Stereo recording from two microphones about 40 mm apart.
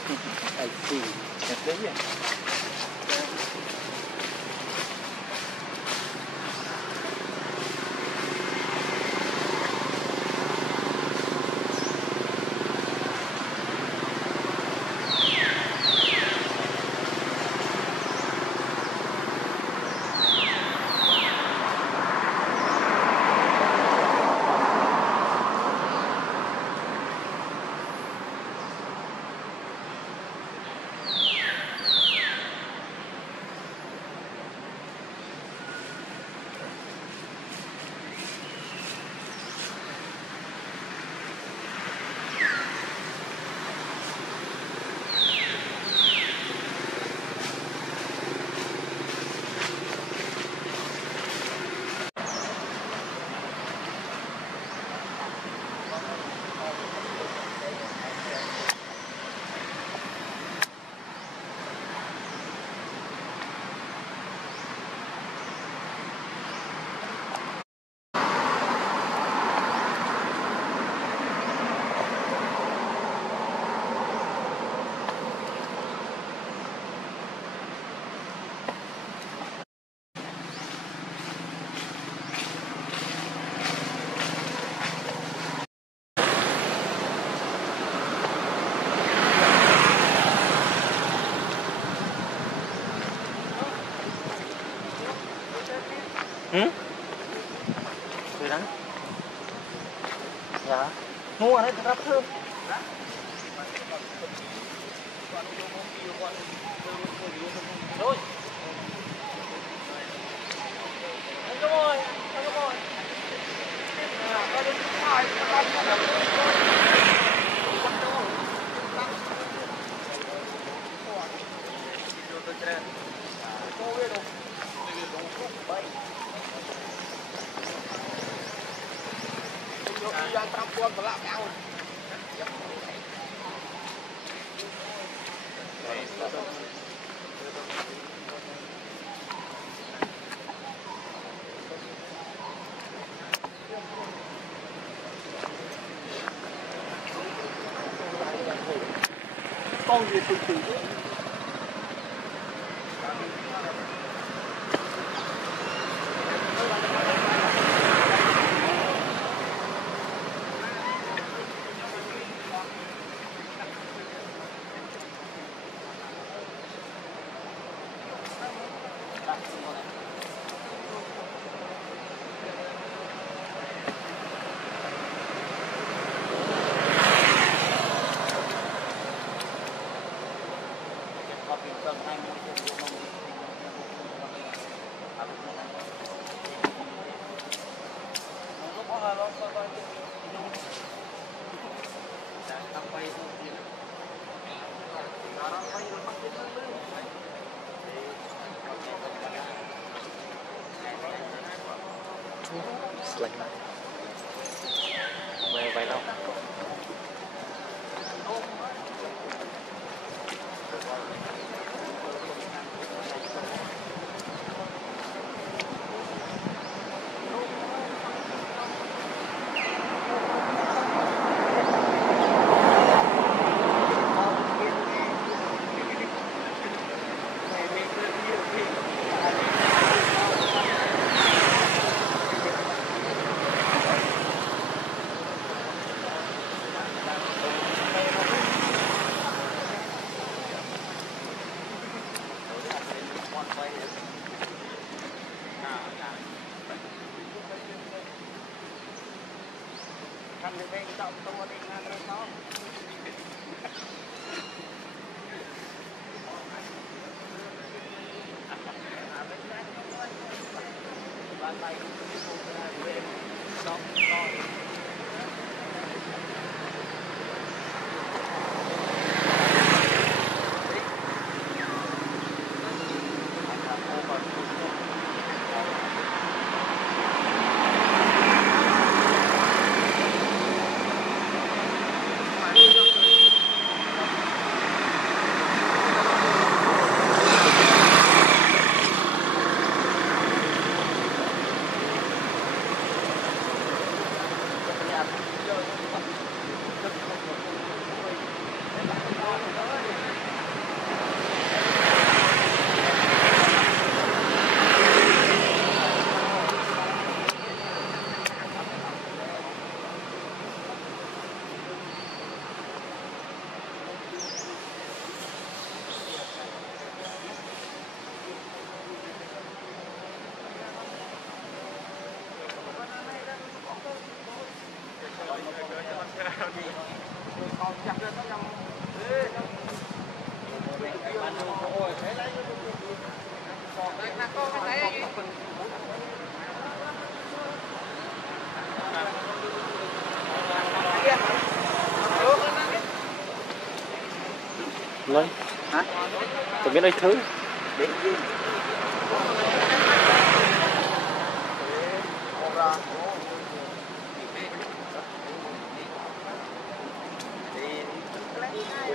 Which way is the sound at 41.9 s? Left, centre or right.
Centre.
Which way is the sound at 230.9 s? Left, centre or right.
Right.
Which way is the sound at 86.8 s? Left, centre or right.
Centre.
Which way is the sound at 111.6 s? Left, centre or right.
Centre.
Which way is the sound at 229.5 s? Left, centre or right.
Right.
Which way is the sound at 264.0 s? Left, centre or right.
Right.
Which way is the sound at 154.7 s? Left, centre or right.
Centre.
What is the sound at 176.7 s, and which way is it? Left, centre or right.
Vehicle, right.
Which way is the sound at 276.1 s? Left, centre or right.
Right.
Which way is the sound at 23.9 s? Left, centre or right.
Centre.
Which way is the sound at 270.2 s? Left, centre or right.
Right.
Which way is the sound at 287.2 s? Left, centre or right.
Right.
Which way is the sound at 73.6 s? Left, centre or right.
Centre.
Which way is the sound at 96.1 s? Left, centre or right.
Centre.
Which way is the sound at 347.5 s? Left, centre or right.
Centre.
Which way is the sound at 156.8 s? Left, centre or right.
Right.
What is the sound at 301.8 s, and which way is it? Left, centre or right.
Vehicle, right.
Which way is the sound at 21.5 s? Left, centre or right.
Centre.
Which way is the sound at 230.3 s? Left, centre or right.
Right.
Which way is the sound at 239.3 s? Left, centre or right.
Right.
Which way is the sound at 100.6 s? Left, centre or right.
Centre.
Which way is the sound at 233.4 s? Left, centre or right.
Right.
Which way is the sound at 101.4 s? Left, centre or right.
Centre.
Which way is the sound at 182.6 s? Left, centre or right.
Left.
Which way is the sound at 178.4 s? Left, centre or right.
Right.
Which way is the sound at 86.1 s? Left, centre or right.
Right.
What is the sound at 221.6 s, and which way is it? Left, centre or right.
Vehicle, centre.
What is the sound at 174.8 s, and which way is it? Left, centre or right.
Vehicle, centre.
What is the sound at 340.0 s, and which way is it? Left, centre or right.
Vehicle, right.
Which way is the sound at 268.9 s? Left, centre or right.
Right.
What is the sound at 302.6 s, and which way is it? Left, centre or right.
Vehicle, right.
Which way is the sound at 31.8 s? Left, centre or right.
Centre.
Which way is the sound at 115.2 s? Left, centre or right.
Centre.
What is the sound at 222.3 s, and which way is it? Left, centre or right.
Vehicle, right.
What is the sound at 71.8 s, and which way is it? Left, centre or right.
Vehicle, centre.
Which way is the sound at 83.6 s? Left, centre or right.
Left.